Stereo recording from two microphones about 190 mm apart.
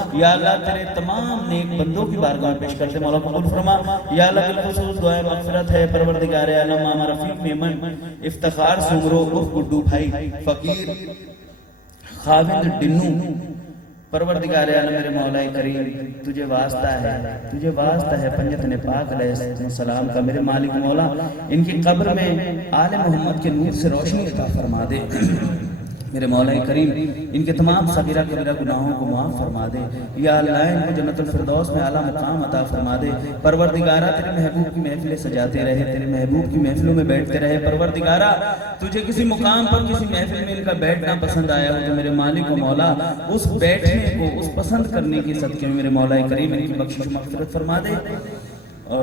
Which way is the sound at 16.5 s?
45° left (ahead or behind).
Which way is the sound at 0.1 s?
40° left (ahead or behind).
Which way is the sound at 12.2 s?
45° left (ahead or behind).